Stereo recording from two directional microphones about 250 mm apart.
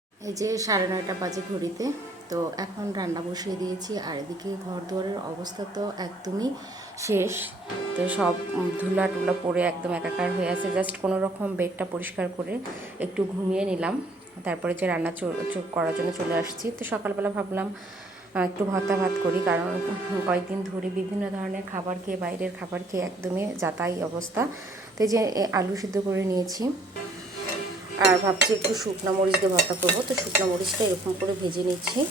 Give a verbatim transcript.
এই যে সাড়ে নয়টা বাজে ঘড়িতে। তো এখন রান্না বসিয়ে দিয়েছি, আর এদিকে ঘর দুয়ারের অবস্থা তো একদমই শেষ। তো সব ধুলা টুলা পড়ে একদম একাকার হয়ে আছে। জাস্ট কোনো রকম বেডটা পরিষ্কার করে একটু ঘুমিয়ে নিলাম, তারপরে যে রান্না করার জন্য চলে আসছি। তো সকালবেলা ভাবলাম একটু ভর্তা ভাত করি, কারণ কয়েকদিন ধরে বিভিন্ন ধরনের খাবার খেয়ে, বাইরের খাবার খেয়ে একদমই যাতাই অবস্থা। তো এই যে আলু সিদ্ধ করে নিয়েছি, আর ভাবছি একটু শুকনো মরিচ দিয়ে ভর্তা করবো। তো শুকনো মরিচটা এরকম করে ভেজে নিচ্ছি।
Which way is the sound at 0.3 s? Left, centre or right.
Centre.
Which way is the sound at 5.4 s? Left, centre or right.
Centre.